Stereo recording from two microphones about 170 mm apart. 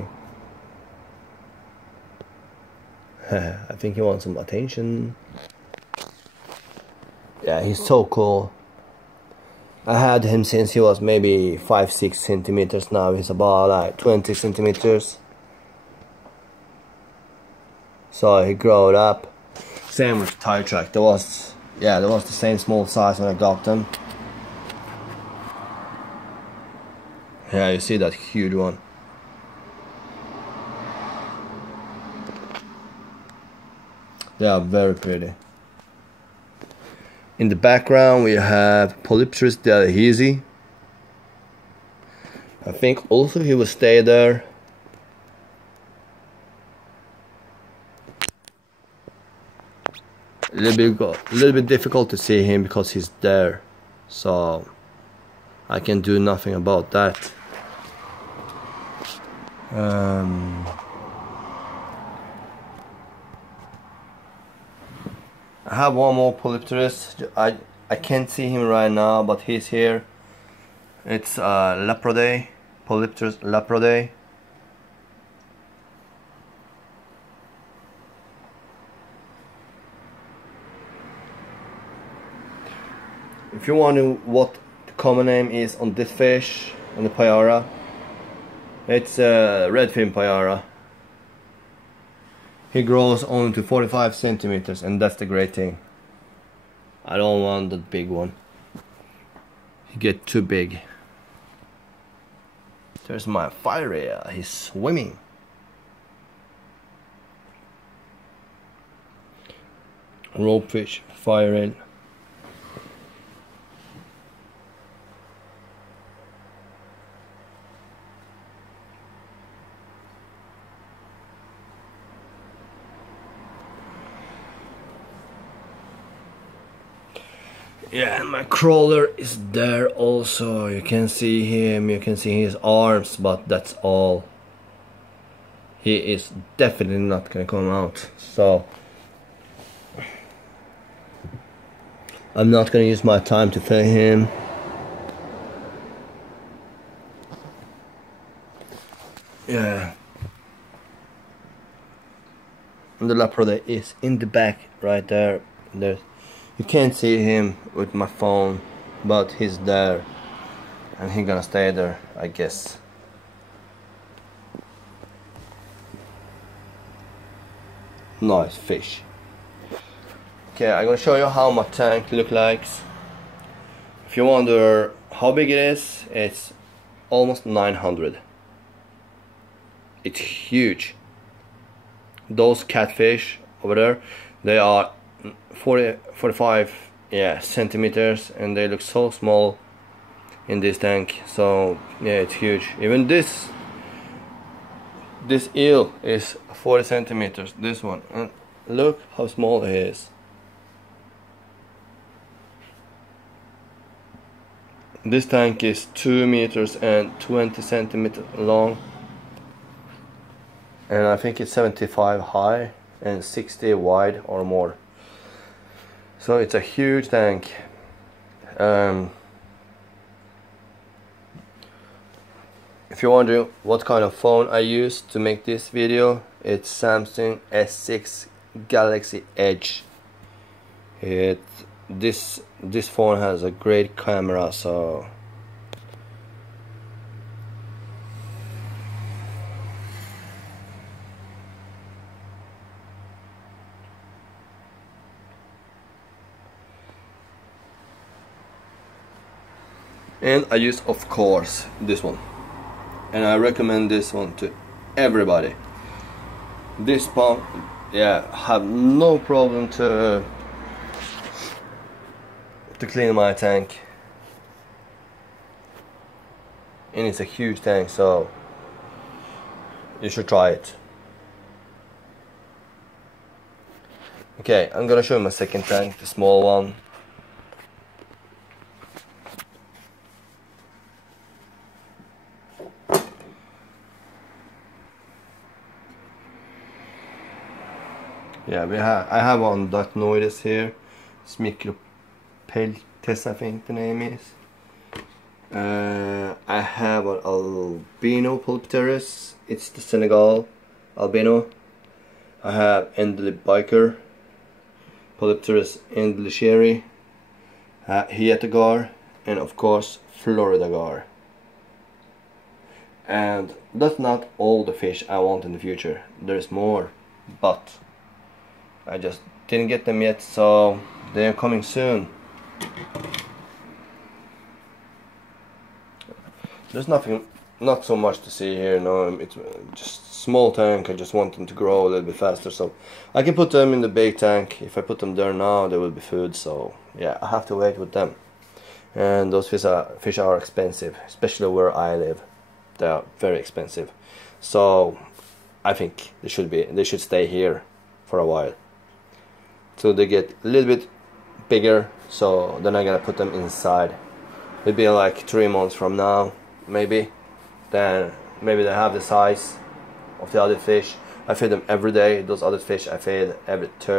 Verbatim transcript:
I think he wants some attention. Yeah, he's so cool. I had him since he was maybe five six centimeters. Now he's about like twenty centimeters. So he growed up. Same with Thai track. There was, yeah, there was the same small size when I got them. Yeah, you see that huge one. They are very pretty. In the background we have Polypterus delhaize. I think also he will stay there. A little bit, a little bit difficult to see him because he's there, so I can do nothing about that. Um, I have one more Polypterus. I I can't see him right now, but he's here. It's uh, Laprodae, Polypterus Laprodae. If you wonder what the common name is on this fish, on the Payara, it's uh, redfin Payara. He grows only to forty-five centimeters, and that's the great thing. I don't want that big one. He get too big. There's my Phrygia. He's swimming. Ropefish, fire in. Yeah, and my crawler is there also. You can see him, you can see his arms, but that's all. He is definitely not gonna come out, so I'm not gonna use my time to fill him. Yeah. And the Laprodae is in the back right there. There's You can't see him with my phone, but he's there, and he's gonna stay there, I guess. Nice fish. Okay, I'm gonna show you how my tank looks like. If you wonder how big it is, it's almost nine hundred. It's huge. Those catfish over there, they are forty, forty-five yeah, centimeters, and they look so small in this tank. So yeah, it's huge. Even this this eel is forty centimeters, this one, and look how small it is. This tank is two meters and twenty centimeters long, and I think it's seventy-five high and sixty wide or more. So it's a huge tank. Um, if you're wondering what kind of phone I used to make this video, it's Samsung S six Galaxy Edge. It this this phone has a great camera, so and I use, of course, this one, and I recommend this one to everybody. This pump, yeah, have no problem to to clean my tank, and it's a huge tank, so you should try it. Okay, I'm gonna show you my second tank, the small one. Yeah, we have. I have one Dacnoides here. It's Micropeltes, I think the name is. Uh, I have an albino Polypterus. It's the Senegal albino. I have Endlib Biker, Polypterus endlicheri, uh, Hietagar, and of course Floridagar. And that's not all the fish I want in the future. There's more, but I just didn't get them yet, so they're coming soon. There's nothing, not so much to see here. No, it's just small tank. I just want them to grow a little bit faster, so I can put them in the big tank. If I put them there now, there will be food. So yeah, I have to wait with them. And those fish are fish are expensive, especially where I live. They are very expensive. So I think they should be. They should stay here for a while, so they get a little bit bigger, so then I'm gonna put them inside. It'll be like three months from now, maybe. Then maybe they have the size of the other fish. I feed them every day. Those other fish I feed every third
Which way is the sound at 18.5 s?
15° right (ahead or behind).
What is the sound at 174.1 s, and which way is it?
Speech, 5° right (ahead or behind).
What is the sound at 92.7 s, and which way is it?
Speech, 15° left (ahead or behind).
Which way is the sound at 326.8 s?
5° left (ahead or behind).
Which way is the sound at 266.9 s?
5° right (ahead or behind).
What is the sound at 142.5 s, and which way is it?
Speech, 5° right (ahead or behind).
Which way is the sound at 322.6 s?
40° left (ahead or behind).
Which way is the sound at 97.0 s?
5° left (ahead or behind).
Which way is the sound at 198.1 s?
15° right (ahead or behind).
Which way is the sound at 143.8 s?
30° right (ahead or behind).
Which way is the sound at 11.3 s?
15° right (ahead or behind).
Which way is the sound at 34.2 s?
25° left (ahead or behind).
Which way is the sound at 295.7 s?
5° left (ahead or behind).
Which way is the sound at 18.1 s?
15° right (ahead or behind).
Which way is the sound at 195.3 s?
Centre (ahead or behind).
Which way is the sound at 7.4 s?
20° right (ahead or behind).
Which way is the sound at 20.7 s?
10° left (ahead or behind).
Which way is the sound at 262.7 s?
5° left (ahead or behind).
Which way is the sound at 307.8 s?
Centre (ahead or behind).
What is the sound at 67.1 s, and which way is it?
Speech, 15° left (ahead or behind).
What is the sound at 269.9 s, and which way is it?
Speech, centre (ahead or behind).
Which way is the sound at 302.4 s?
Centre (ahead or behind).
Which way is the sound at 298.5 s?
5° right (ahead or behind).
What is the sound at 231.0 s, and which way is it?
Speech, centre (ahead or behind).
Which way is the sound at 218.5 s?
5° left (ahead or behind).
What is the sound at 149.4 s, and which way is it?
Speech, 15° right (ahead or behind).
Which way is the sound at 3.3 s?
5° left (ahead or behind).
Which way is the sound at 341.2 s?
15° right (ahead or behind).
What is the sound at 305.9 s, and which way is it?
Speech, centre (ahead or behind).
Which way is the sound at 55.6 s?
5° left (ahead or behind).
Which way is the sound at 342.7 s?
5° left (ahead or behind).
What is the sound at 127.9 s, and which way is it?
Speech, 5° right (ahead or behind).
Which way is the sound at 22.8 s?
15° left (ahead or behind).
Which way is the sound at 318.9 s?
5° right (ahead or behind).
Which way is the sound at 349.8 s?
Centre (ahead or behind).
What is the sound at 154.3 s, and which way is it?
Speech, 5° right (ahead or behind).